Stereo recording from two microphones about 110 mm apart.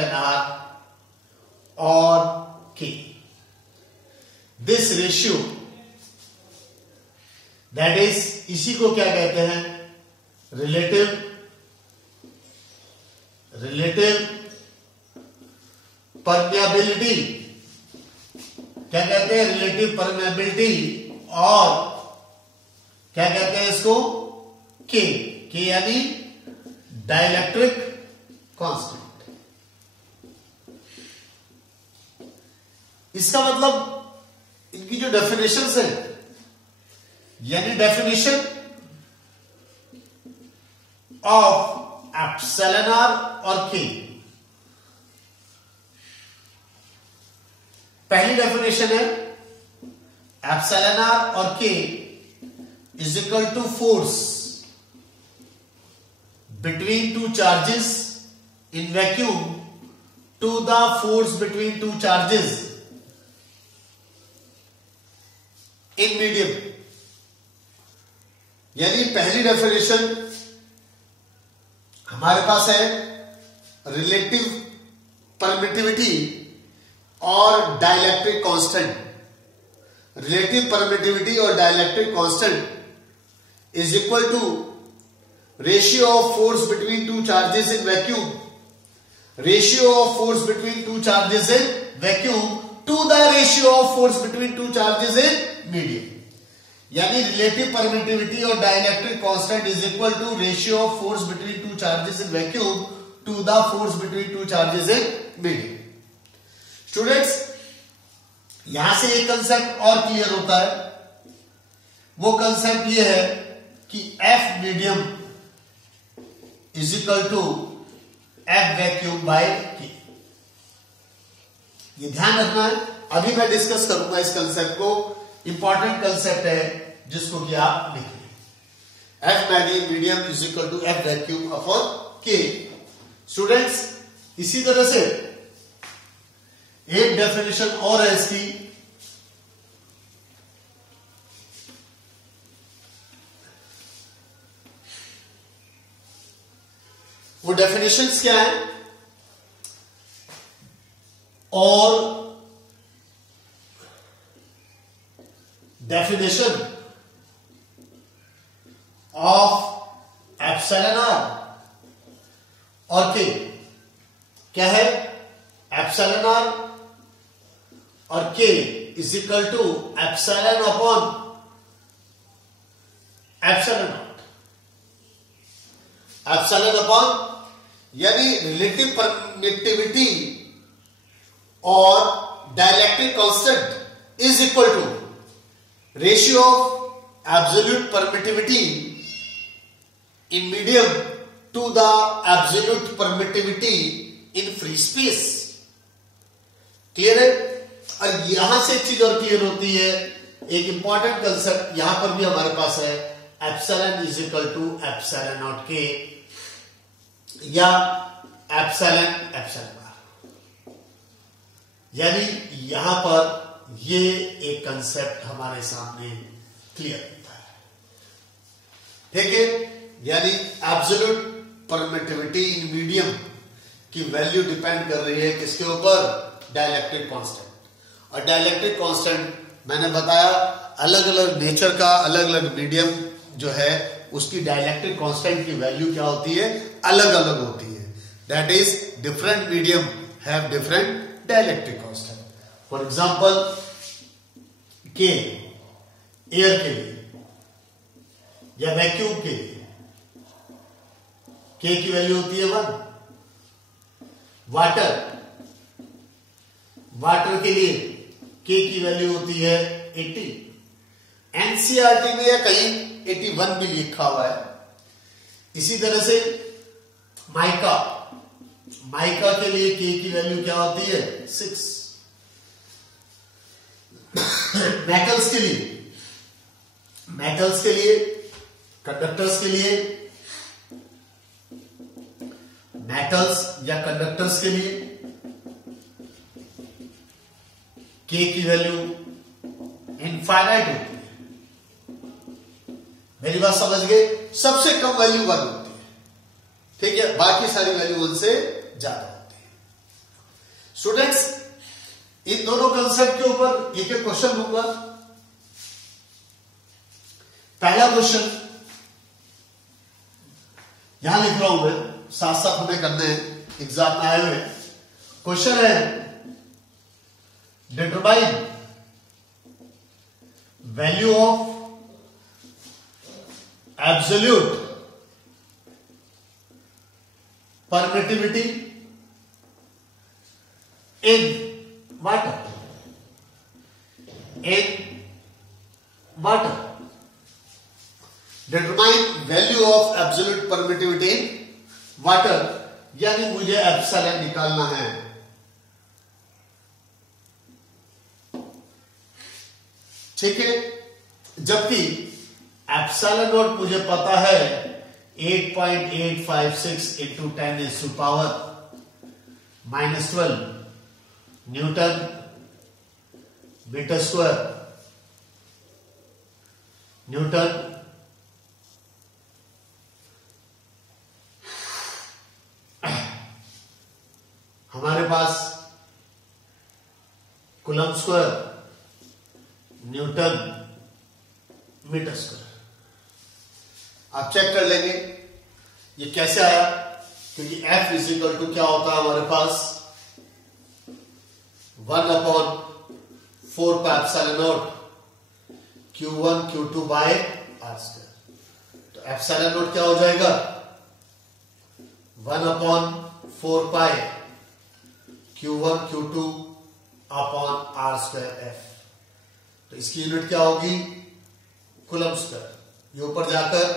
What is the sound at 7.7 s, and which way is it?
A man's voice, centre (ahead or behind).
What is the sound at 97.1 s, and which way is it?
Speech, 15° left (ahead or behind).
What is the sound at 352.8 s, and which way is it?
A man's voice, 10° left (ahead or behind).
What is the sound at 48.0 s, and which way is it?
A man's voice, 20° left (ahead or behind).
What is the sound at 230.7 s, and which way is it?
A man's voice, 35° left (ahead or behind).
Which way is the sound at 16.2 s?
Centre (ahead or behind).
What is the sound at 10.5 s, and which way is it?
A man's voice, centre (ahead or behind).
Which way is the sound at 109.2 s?
5° left (ahead or behind).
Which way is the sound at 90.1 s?
10° left (ahead or behind).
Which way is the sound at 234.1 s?
15° right (ahead or behind).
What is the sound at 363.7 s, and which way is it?
A man's voice, 5° right (ahead or behind).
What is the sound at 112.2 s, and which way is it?
Speech, 10° left (ahead or behind).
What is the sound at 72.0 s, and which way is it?
A man's voice, 15° left (ahead or behind).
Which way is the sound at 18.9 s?
Centre (ahead or behind).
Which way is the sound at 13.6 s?
Centre (ahead or behind).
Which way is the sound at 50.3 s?
10° left (ahead or behind).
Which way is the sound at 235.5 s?
Centre (ahead or behind).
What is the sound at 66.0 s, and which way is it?
A man's voice, 30° left (ahead or behind).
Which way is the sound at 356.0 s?
Centre (ahead or behind).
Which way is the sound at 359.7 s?
Centre (ahead or behind).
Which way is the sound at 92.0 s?
10° left (ahead or behind).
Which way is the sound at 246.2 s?
20° left (ahead or behind).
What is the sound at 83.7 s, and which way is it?
A man's voice, 20° left (ahead or behind).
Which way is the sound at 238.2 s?
10° right (ahead or behind).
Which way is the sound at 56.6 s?
5° left (ahead or behind).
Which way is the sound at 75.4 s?
25° left (ahead or behind).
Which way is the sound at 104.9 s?
25° left (ahead or behind).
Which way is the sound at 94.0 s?
15° left (ahead or behind).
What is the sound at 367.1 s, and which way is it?
A man's voice, centre (ahead or behind).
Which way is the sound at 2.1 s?
5° right (ahead or behind).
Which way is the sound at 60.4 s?
5° left (ahead or behind).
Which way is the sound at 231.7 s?
5° left (ahead or behind).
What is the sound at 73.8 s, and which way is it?
A man's voice, 25° left (ahead or behind).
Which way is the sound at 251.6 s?
20° left (ahead or behind).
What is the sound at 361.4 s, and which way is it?
A man's voice, 5° right (ahead or behind).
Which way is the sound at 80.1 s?
25° left (ahead or behind).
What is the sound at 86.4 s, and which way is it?
A man's voice, 15° left (ahead or behind).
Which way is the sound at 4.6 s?
Centre (ahead or behind).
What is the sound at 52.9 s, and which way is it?
Speech, 5° left (ahead or behind).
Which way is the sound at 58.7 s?
5° left (ahead or behind).